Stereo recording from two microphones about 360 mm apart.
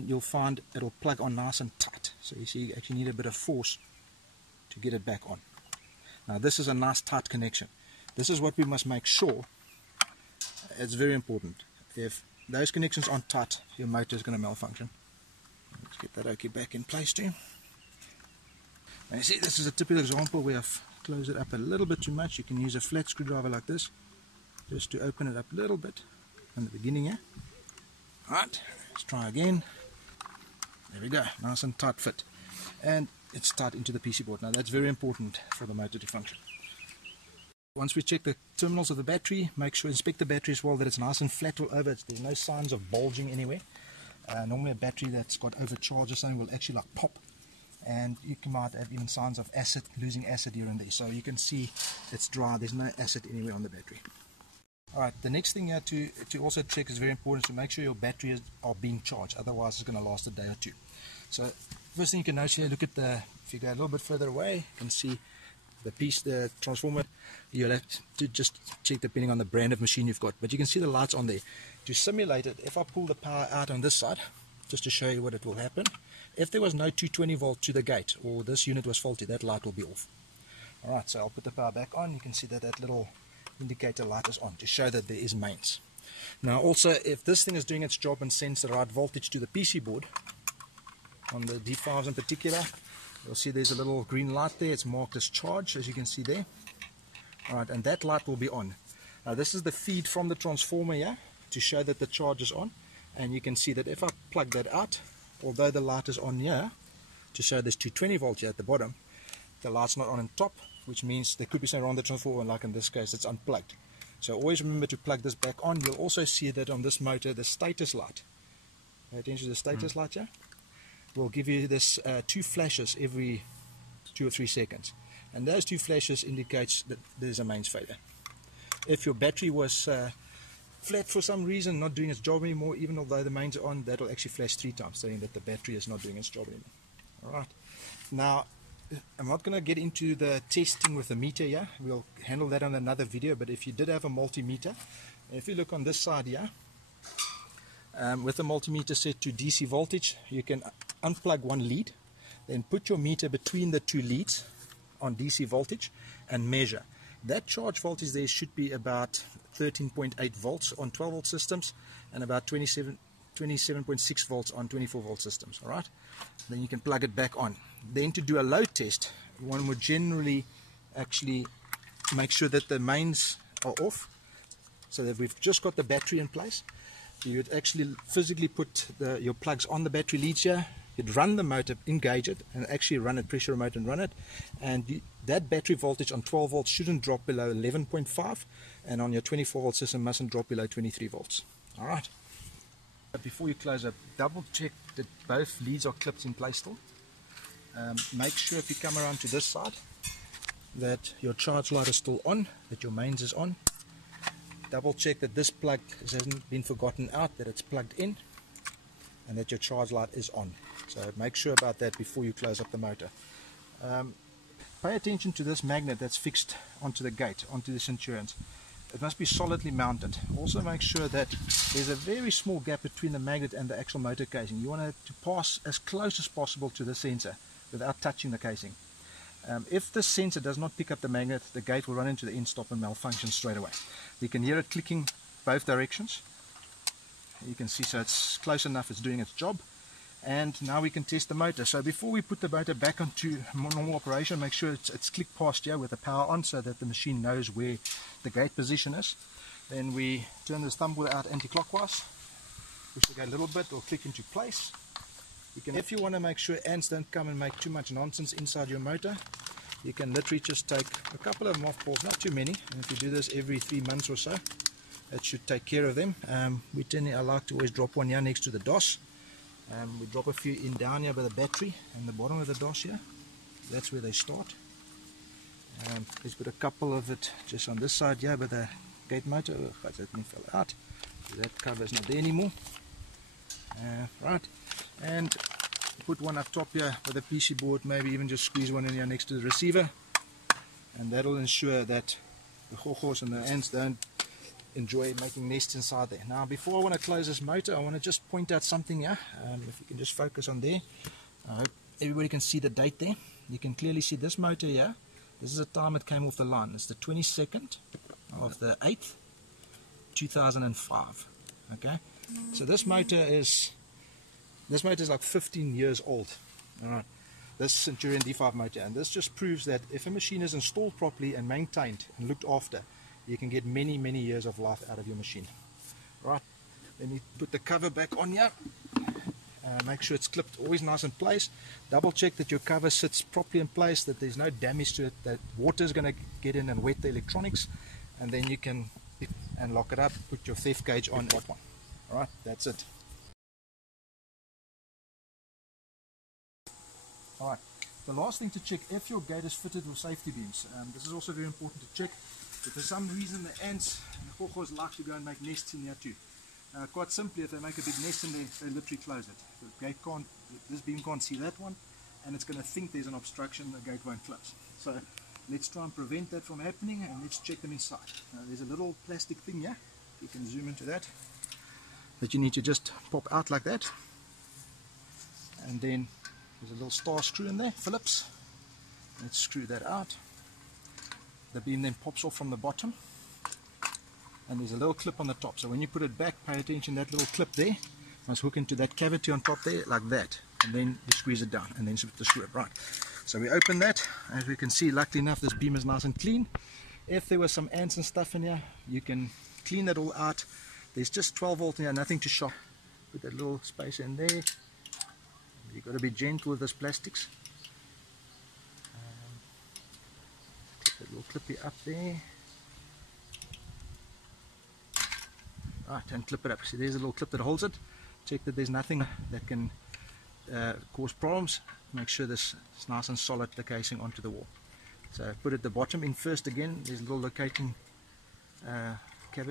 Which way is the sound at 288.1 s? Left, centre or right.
Right.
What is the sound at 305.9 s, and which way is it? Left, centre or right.
Speech, right.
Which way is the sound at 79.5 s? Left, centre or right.
Right.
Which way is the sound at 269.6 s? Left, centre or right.
Right.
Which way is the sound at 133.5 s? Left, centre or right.
Right.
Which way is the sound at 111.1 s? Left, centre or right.
Centre.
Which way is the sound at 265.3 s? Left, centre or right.
Right.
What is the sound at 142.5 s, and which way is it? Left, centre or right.
Speech, right.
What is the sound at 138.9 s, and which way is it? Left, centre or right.
Speech, right.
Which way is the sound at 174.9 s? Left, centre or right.
Centre.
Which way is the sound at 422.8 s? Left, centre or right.
Centre.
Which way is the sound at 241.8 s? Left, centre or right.
Left.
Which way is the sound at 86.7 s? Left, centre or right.
Right.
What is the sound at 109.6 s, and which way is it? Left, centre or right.
Speech, right.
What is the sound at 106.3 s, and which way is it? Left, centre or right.
Speech, centre.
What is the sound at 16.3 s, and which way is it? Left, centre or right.
Speech, centre.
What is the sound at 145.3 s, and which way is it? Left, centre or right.
Speech, right.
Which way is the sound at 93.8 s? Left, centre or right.
Right.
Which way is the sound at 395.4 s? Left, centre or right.
Right.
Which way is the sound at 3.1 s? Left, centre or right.
Right.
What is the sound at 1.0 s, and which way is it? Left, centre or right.
Speech, centre.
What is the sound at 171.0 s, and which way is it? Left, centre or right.
Speech, centre.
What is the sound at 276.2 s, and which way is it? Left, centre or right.
Speech, centre.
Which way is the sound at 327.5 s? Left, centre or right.
Right.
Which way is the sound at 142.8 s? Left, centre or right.
Right.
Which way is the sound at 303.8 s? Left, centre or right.
Right.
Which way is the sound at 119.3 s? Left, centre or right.
Right.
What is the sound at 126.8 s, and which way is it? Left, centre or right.
Speech, right.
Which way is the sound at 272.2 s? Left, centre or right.
Right.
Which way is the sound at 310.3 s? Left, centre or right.
Right.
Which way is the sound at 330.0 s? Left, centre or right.
Right.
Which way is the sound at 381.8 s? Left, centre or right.
Centre.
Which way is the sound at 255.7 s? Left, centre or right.
Right.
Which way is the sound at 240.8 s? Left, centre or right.
Left.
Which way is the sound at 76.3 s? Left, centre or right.
Right.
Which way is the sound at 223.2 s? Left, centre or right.
Centre.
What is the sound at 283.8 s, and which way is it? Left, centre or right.
Speech, right.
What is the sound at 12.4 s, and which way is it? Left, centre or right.
Speech, right.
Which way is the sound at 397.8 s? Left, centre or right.
Centre.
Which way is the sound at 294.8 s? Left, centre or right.
Right.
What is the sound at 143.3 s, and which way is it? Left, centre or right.
Speech, right.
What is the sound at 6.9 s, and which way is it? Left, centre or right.
Speech, right.